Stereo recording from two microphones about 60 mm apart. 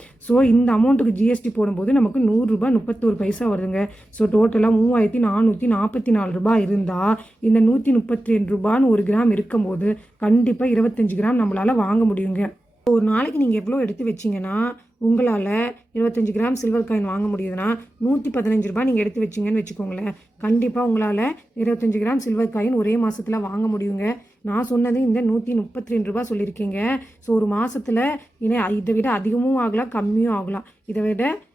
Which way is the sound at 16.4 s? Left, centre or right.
Left.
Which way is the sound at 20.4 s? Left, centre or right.
Left.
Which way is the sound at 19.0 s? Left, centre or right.
Centre.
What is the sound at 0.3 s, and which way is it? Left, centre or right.
Speech, centre.